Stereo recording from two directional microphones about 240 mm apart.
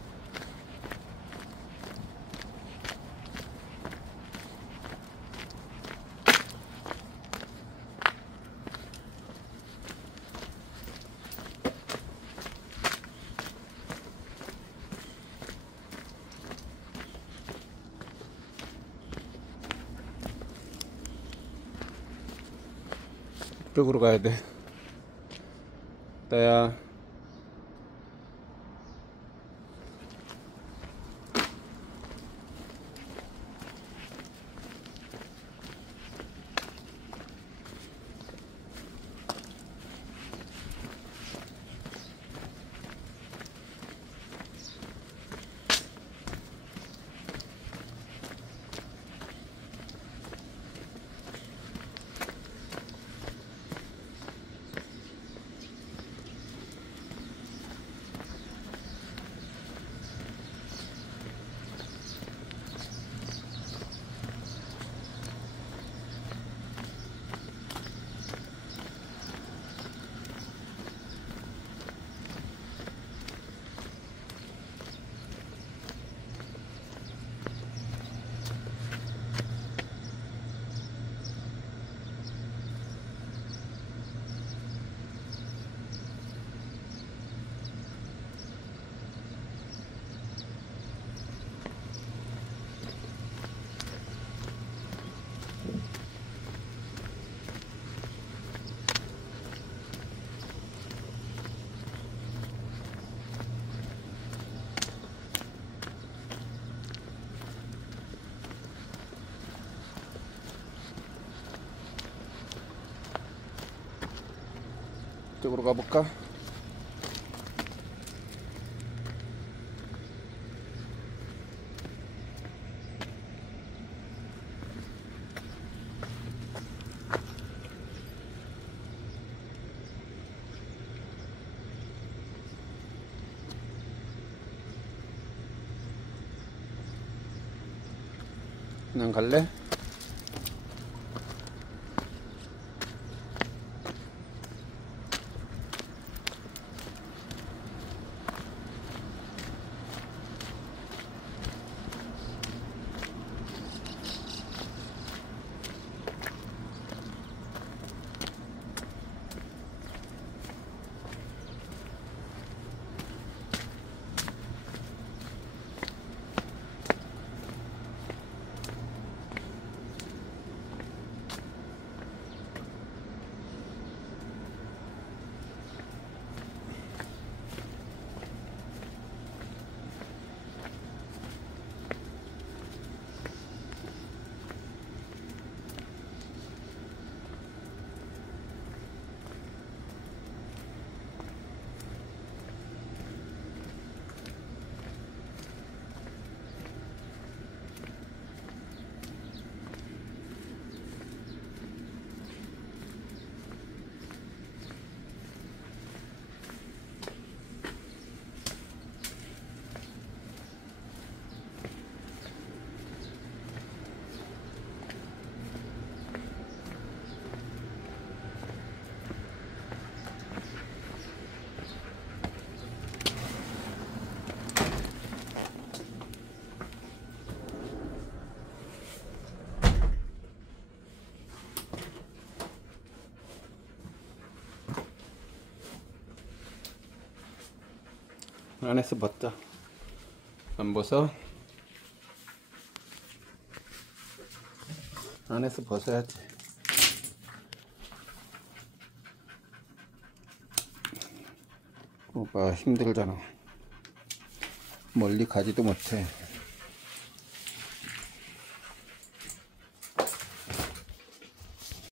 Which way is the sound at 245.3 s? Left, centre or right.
Centre.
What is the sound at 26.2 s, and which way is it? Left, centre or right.
Speech, centre.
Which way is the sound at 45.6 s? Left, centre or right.
Centre.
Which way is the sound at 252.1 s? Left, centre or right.
Centre.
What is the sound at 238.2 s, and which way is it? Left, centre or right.
Speech, centre.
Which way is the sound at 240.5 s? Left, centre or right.
Centre.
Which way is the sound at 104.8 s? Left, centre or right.
Centre.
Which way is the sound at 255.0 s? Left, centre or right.
Centre.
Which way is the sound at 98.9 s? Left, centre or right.
Centre.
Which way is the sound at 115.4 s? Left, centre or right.
Centre.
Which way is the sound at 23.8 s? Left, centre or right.
Centre.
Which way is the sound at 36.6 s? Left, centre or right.
Centre.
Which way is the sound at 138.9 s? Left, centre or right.
Centre.